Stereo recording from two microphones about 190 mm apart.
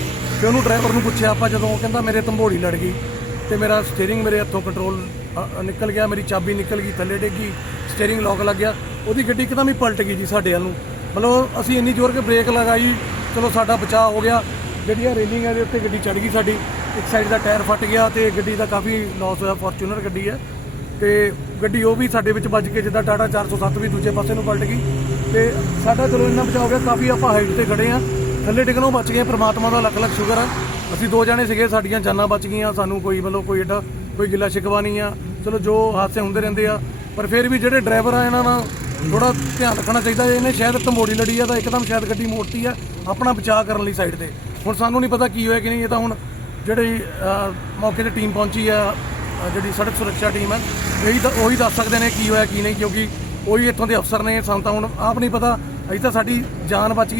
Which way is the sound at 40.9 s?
40° left (ahead or behind).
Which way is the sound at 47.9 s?
20° left (ahead or behind).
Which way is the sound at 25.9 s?
15° left (ahead or behind).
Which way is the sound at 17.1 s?
20° left (ahead or behind).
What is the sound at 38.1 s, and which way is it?
Vehicle, 15° left (ahead or behind).